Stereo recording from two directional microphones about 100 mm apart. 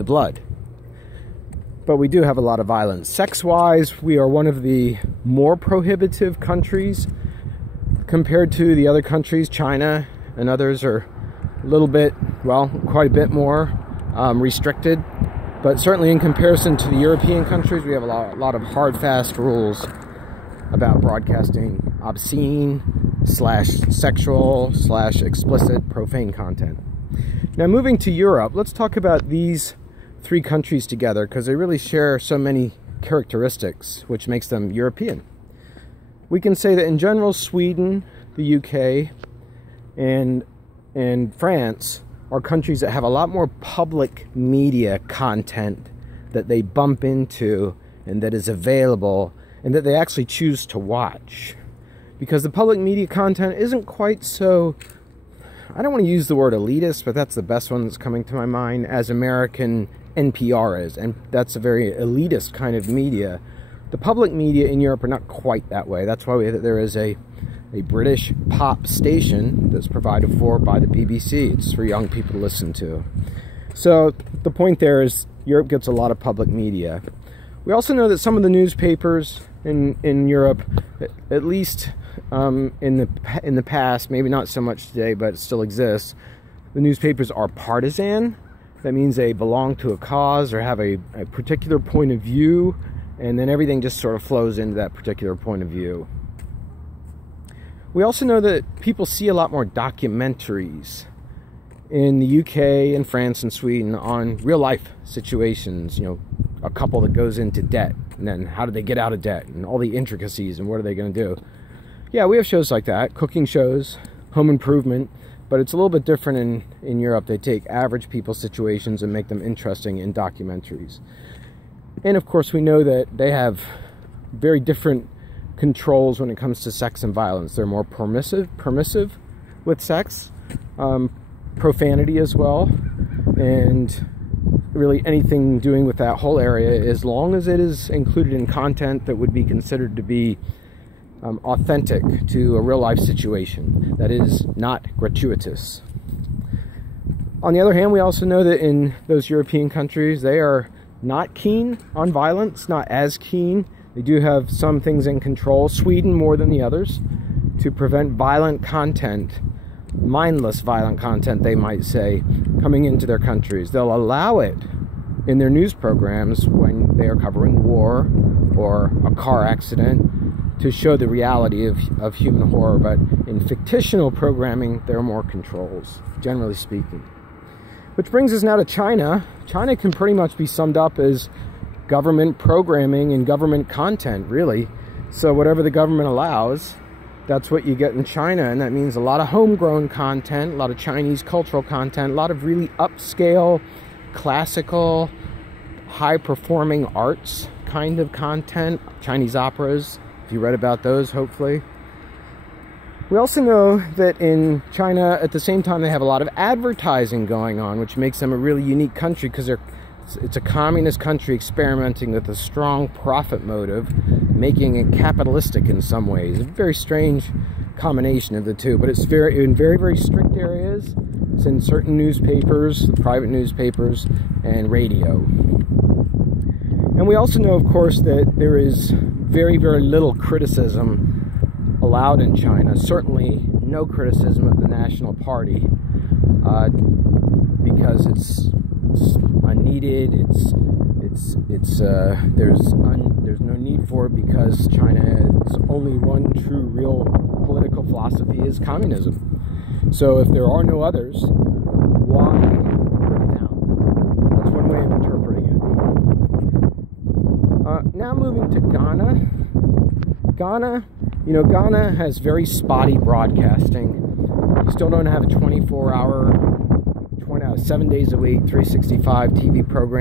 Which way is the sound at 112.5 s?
55° right (ahead or behind).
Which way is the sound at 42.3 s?
25° right (ahead or behind).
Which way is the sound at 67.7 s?
40° right (ahead or behind).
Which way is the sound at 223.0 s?
40° right (ahead or behind).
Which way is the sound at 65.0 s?
35° right (ahead or behind).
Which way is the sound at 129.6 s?
30° right (ahead or behind).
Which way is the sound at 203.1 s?
25° right (ahead or behind).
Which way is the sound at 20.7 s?
30° right (ahead or behind).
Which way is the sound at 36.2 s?
30° right (ahead or behind).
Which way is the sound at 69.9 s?
35° right (ahead or behind).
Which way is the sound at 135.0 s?
30° right (ahead or behind).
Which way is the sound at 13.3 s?
50° right (ahead or behind).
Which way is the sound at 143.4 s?
35° right (ahead or behind).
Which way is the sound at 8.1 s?
40° right (ahead or behind).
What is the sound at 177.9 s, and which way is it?
Speech, 35° right (ahead or behind).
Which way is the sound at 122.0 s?
50° right (ahead or behind).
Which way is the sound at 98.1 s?
45° right (ahead or behind).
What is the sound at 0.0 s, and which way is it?
Speech, 30° right (ahead or behind).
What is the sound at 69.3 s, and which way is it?
Speech, 55° right (ahead or behind).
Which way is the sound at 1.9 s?
25° right (ahead or behind).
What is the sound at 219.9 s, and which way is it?
Speech, 40° right (ahead or behind).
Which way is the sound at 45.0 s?
35° right (ahead or behind).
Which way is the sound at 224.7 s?
40° right (ahead or behind).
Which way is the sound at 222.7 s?
55° right (ahead or behind).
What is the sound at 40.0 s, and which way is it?
Speech, 25° right (ahead or behind).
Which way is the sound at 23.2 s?
35° right (ahead or behind).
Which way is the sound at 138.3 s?
30° right (ahead or behind).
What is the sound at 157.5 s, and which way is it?
Speech, 35° right (ahead or behind).